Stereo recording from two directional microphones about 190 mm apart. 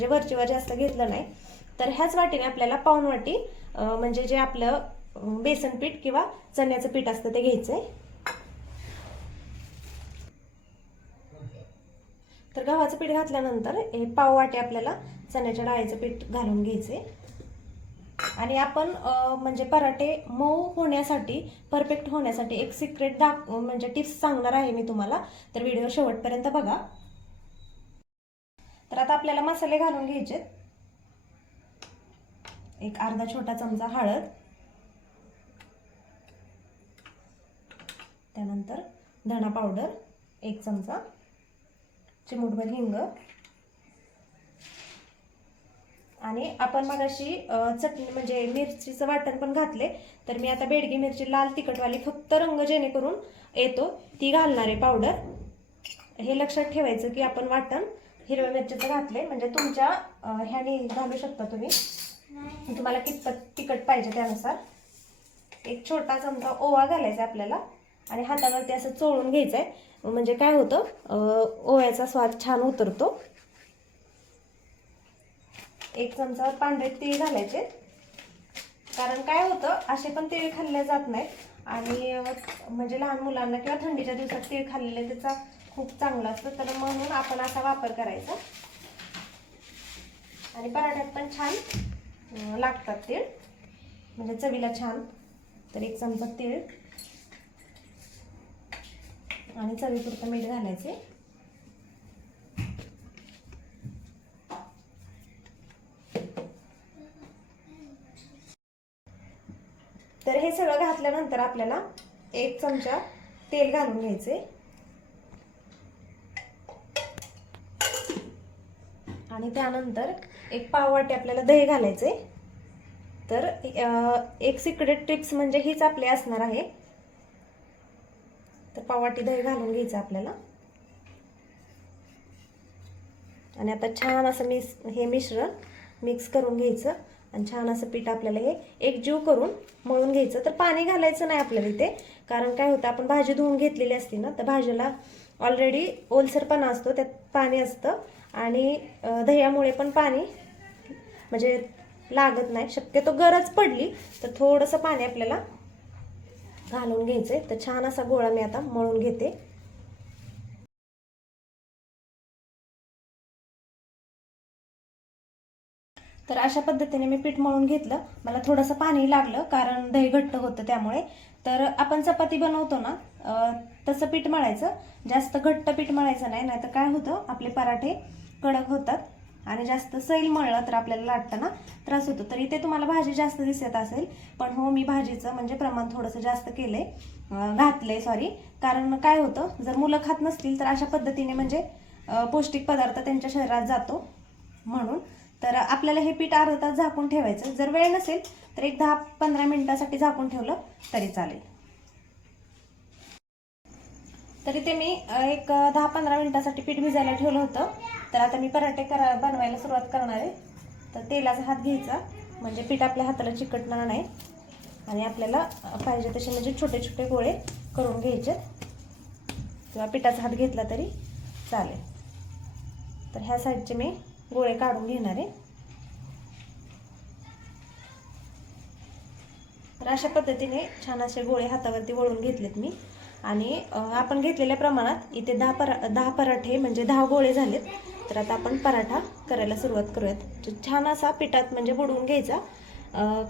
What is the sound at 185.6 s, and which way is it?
A woman's voice, 5° left (ahead or behind).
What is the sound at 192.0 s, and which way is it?
A woman's voice, 10° left (ahead or behind).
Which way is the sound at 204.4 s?
10° left (ahead or behind).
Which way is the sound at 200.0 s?
5° left (ahead or behind).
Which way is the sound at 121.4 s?
15° left (ahead or behind).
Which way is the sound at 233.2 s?
15° left (ahead or behind).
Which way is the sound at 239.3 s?
20° left (ahead or behind).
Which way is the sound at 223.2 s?
15° left (ahead or behind).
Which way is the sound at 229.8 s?
25° left (ahead or behind).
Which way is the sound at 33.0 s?
25° left (ahead or behind).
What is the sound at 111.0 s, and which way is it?
A woman's voice, 20° left (ahead or behind).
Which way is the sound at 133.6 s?
5° left (ahead or behind).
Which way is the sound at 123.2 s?
15° left (ahead or behind).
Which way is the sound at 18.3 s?
15° left (ahead or behind).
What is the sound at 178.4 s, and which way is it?
A woman's voice, 10° left (ahead or behind).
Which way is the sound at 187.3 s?
10° left (ahead or behind).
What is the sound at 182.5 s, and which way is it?
A woman's voice, 10° left (ahead or behind).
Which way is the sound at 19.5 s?
20° left (ahead or behind).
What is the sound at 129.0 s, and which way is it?
A woman's voice, 15° left (ahead or behind).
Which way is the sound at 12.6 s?
20° left (ahead or behind).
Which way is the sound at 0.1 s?
20° left (ahead or behind).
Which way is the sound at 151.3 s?
20° left (ahead or behind).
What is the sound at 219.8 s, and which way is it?
A woman's voice, 5° left (ahead or behind).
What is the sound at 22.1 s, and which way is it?
A woman's voice, 25° left (ahead or behind).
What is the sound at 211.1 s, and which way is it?
A woman's voice, 15° left (ahead or behind).